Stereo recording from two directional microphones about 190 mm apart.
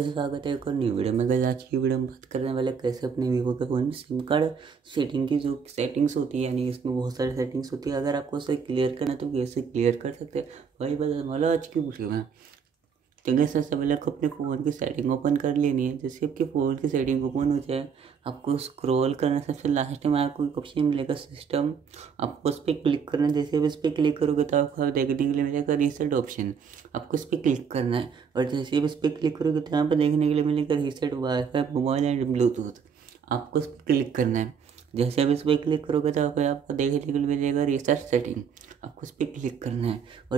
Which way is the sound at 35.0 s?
30° right (ahead or behind).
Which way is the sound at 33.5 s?
50° right (ahead or behind).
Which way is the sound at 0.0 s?
25° right (ahead or behind).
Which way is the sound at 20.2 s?
25° right (ahead or behind).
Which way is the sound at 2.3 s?
30° right (ahead or behind).